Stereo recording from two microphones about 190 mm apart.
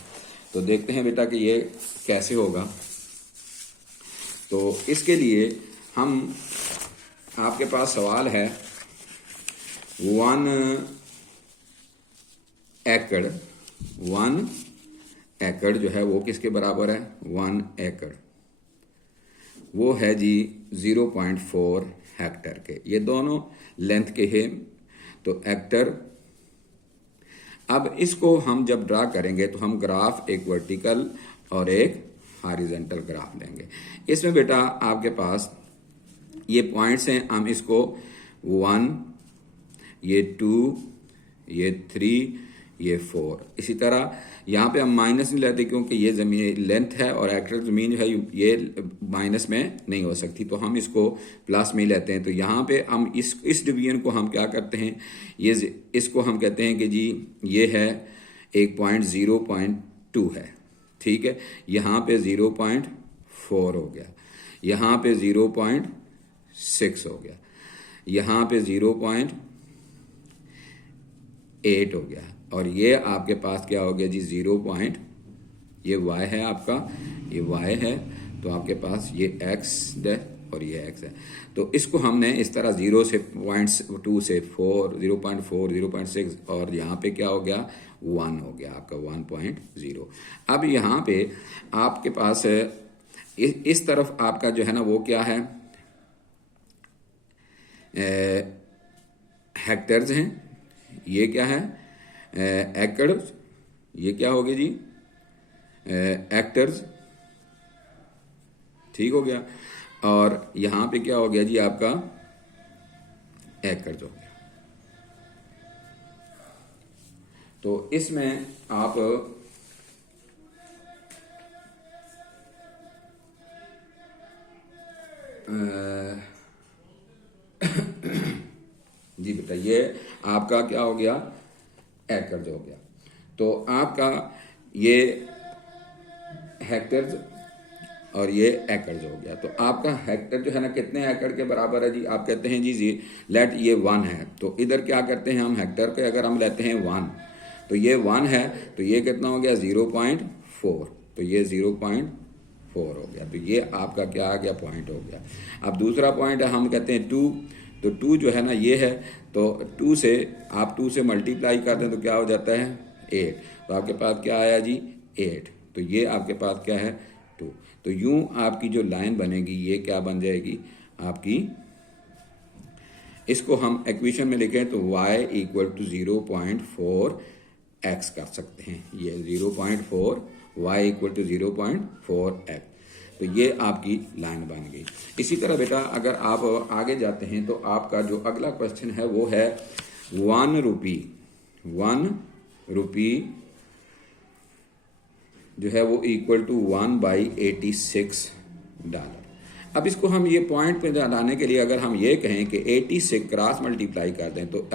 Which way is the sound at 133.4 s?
50° left (ahead or behind).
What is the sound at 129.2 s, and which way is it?
A man's voice, 50° left (ahead or behind).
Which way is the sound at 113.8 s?
45° left (ahead or behind).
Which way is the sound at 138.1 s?
45° left (ahead or behind).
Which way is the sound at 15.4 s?
40° left (ahead or behind).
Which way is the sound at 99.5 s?
45° left (ahead or behind).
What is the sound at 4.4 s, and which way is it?
Speech, 25° left (ahead or behind).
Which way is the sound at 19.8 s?
45° left (ahead or behind).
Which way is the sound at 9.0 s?
35° left (ahead or behind).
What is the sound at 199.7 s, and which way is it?
A man's voice, 40° left (ahead or behind).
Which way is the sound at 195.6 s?
45° left (ahead or behind).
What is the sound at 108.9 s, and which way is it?
Speech, 45° left (ahead or behind).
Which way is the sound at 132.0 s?
50° left (ahead or behind).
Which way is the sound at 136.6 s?
55° left (ahead or behind).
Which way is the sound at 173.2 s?
40° left (ahead or behind).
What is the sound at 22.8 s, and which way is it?
A man's voice, 45° left (ahead or behind).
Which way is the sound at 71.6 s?
45° left (ahead or behind).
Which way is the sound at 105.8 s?
45° left (ahead or behind).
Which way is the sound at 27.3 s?
40° left (ahead or behind).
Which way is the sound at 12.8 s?
45° left (ahead or behind).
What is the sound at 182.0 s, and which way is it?
A man's voice, 40° left (ahead or behind).